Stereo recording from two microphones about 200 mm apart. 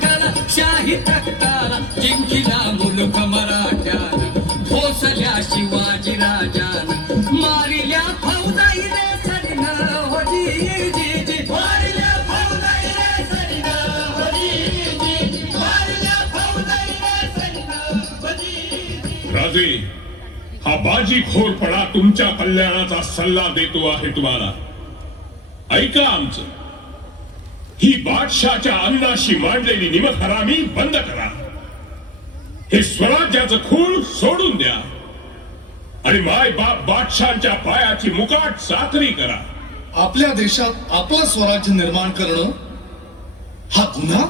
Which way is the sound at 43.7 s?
35° left (ahead or behind).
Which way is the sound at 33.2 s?
40° left (ahead or behind).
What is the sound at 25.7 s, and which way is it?
A man's voice, 35° left (ahead or behind).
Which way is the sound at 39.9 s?
35° left (ahead or behind).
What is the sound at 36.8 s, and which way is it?
A man's voice, 35° left (ahead or behind).